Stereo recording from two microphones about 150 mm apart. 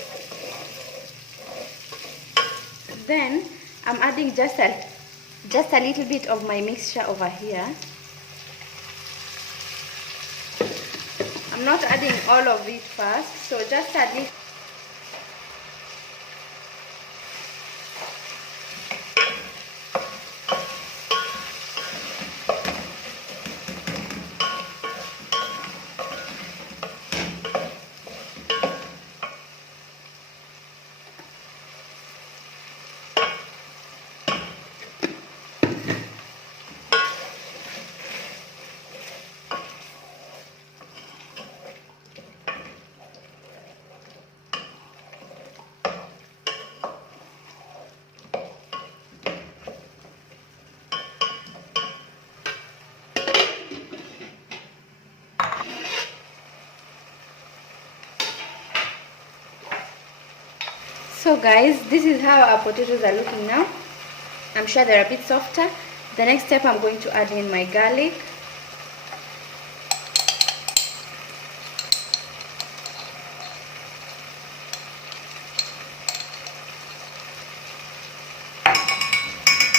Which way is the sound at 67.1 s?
80° left.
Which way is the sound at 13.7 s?
85° left.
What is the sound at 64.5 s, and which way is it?
A woman's voice, 85° left.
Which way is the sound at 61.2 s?
90° left.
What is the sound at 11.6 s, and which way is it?
Speech, 90° left.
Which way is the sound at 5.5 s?
60° left (ahead or behind).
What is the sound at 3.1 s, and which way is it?
Speech, 90° left.